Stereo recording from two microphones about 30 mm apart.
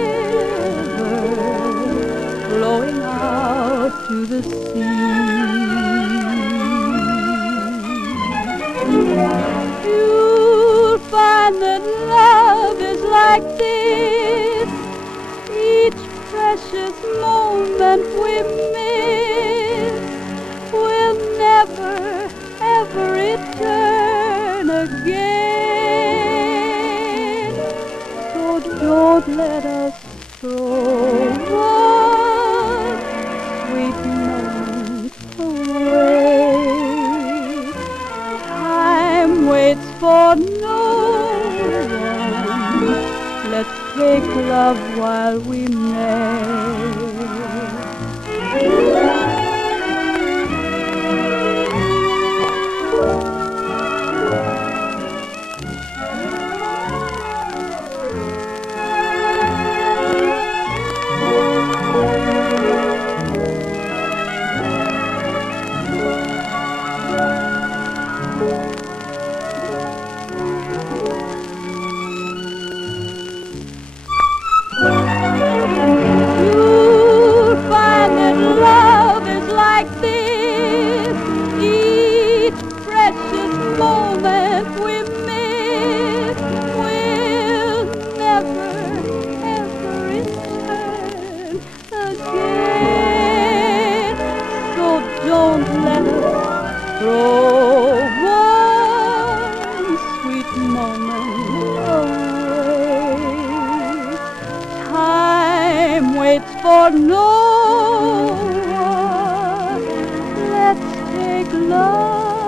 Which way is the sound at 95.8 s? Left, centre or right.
Left.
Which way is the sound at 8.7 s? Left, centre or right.
Left.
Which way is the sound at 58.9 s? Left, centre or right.
Left.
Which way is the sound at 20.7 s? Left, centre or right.
Left.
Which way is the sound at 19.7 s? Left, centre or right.
Left.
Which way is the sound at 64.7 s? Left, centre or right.
Left.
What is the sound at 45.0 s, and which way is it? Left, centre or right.
Music, left.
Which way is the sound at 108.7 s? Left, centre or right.
Centre.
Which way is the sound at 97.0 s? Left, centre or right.
Centre.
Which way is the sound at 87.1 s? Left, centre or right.
Left.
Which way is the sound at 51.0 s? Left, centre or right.
Left.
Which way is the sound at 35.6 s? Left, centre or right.
Left.